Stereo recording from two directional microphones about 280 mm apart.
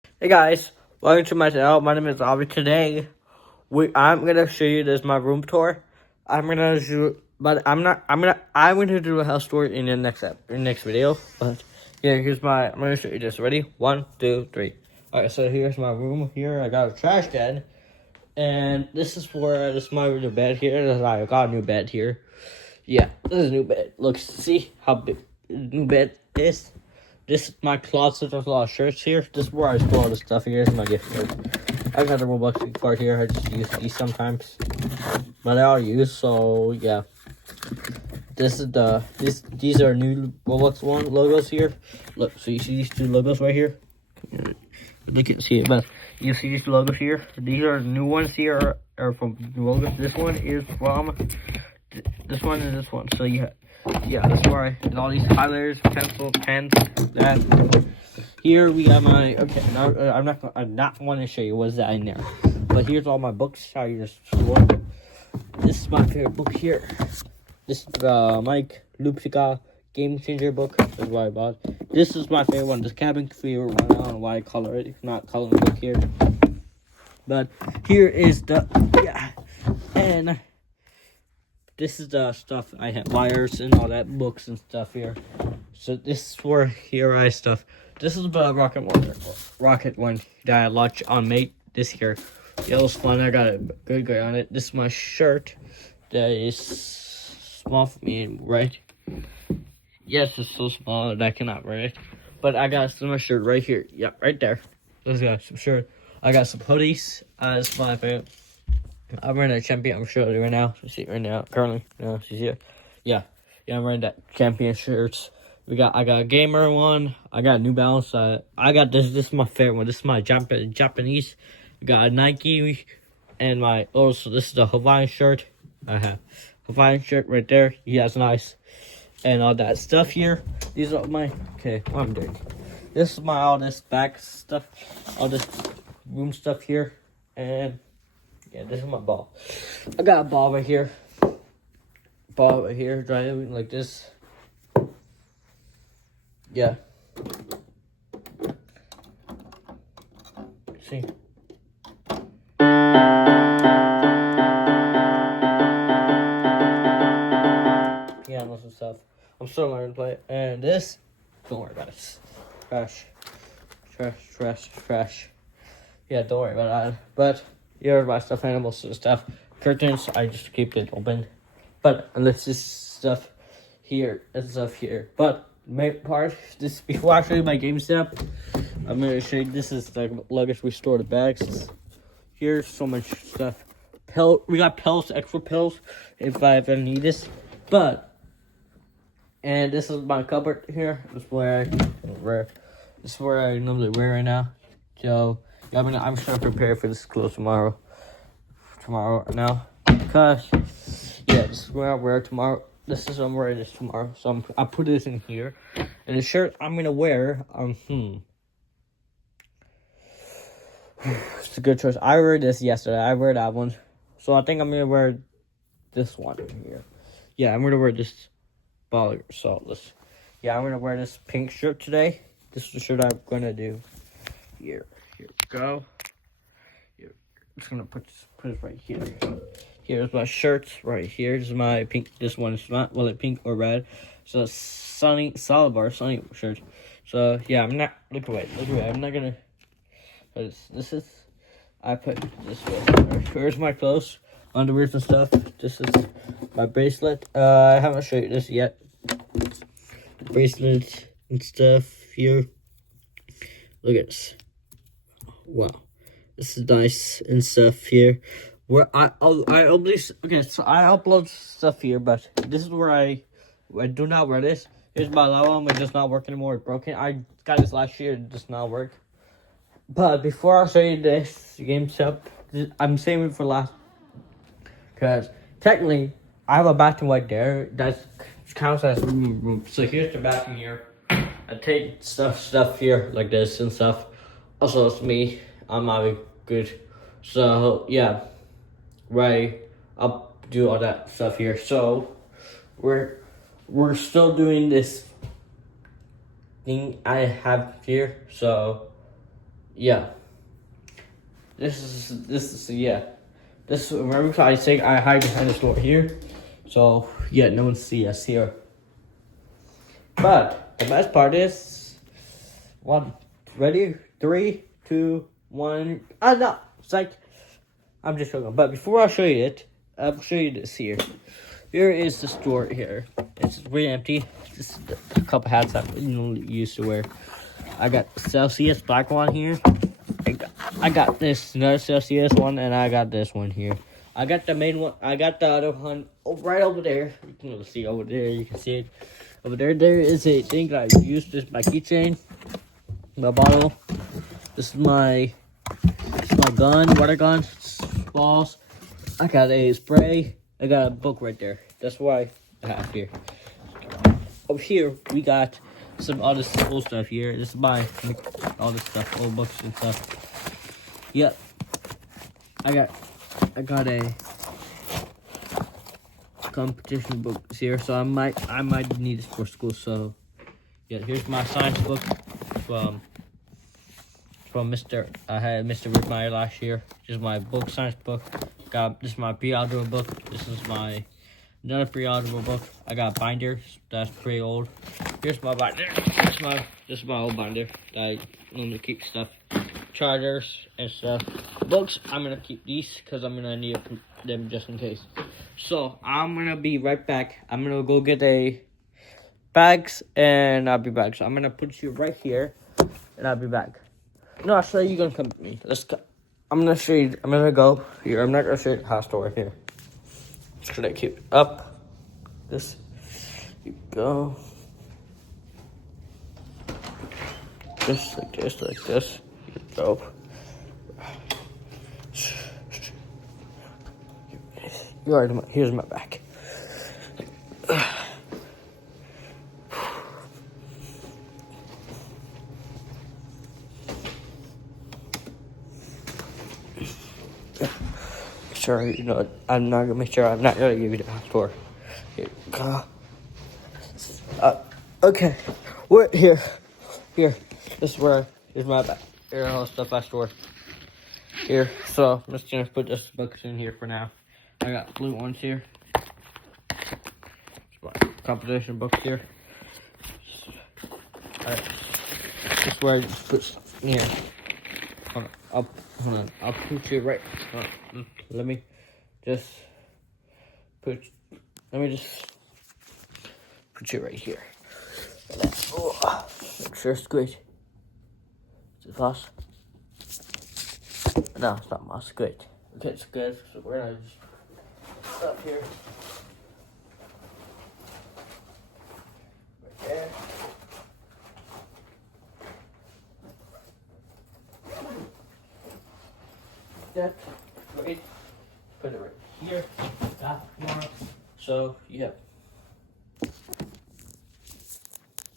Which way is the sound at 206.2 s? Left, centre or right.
Centre.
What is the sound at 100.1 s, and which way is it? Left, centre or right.
Speech, centre.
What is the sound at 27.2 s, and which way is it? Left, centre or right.
Speech, right.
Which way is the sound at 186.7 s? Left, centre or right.
Right.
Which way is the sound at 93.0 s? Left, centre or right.
Right.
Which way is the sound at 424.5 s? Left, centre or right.
Centre.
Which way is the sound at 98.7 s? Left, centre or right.
Centre.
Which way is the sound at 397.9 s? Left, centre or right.
Left.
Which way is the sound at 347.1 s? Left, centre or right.
Right.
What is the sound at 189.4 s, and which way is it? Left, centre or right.
Speech, centre.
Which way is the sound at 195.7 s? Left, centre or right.
Right.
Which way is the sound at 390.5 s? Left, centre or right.
Centre.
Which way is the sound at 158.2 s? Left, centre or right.
Centre.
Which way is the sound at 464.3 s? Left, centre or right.
Centre.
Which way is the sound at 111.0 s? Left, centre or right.
Centre.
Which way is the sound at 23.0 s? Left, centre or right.
Centre.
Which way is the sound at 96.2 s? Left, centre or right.
Right.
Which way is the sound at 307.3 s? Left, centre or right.
Left.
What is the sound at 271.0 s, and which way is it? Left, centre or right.
Speech, centre.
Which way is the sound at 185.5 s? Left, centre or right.
Centre.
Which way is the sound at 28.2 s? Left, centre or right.
Centre.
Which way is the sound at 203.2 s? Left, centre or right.
Centre.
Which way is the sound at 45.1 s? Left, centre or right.
Right.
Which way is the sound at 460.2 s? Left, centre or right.
Centre.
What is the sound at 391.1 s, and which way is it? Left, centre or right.
Speech, centre.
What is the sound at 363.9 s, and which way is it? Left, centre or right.
Crumpling, centre.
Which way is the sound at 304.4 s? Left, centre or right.
Centre.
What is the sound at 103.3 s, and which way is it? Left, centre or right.
Speech, right.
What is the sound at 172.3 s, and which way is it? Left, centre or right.
Speech, right.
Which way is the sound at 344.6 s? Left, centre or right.
Right.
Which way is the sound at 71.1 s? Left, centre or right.
Right.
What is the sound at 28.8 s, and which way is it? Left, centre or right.
Speech, right.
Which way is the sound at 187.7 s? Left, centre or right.
Right.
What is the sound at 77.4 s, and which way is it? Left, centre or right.
Speech, centre.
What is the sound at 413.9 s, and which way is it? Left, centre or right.
Speech, centre.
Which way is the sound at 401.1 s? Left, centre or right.
Left.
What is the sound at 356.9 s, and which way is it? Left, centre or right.
Speech, centre.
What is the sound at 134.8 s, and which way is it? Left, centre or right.
Speech, right.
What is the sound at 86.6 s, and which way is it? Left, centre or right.
Speech, right.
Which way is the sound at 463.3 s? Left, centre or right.
Right.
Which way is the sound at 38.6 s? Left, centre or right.
Centre.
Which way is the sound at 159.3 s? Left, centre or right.
Centre.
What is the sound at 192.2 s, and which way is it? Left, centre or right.
Speech, centre.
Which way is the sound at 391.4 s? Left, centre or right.
Centre.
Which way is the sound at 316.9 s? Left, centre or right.
Centre.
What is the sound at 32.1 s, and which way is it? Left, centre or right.
Speech, centre.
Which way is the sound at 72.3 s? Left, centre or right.
Right.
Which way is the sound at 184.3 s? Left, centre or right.
Right.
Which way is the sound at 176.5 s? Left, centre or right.
Centre.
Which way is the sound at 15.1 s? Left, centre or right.
Right.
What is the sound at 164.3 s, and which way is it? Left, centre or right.
Speech, centre.